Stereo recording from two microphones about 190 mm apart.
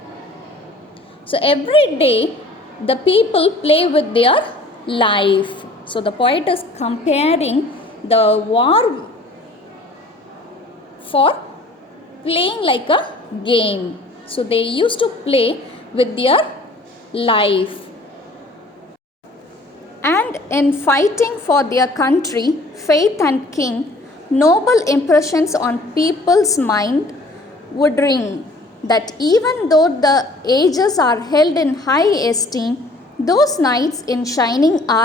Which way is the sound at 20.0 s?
15° left (ahead or behind).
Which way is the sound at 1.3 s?
30° left (ahead or behind).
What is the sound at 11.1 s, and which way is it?
A woman's voice, 30° left (ahead or behind).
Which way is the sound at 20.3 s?
15° left (ahead or behind).